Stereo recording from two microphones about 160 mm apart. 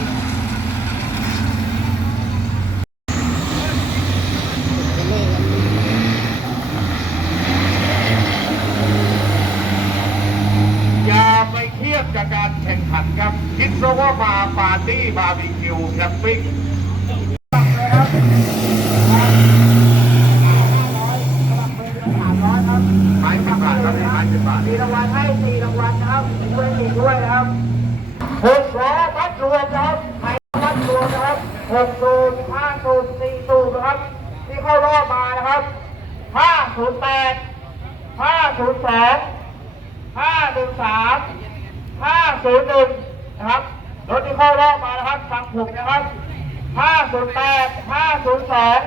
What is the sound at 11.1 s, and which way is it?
Vehicle, 40° right (ahead or behind).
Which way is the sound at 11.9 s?
30° right (ahead or behind).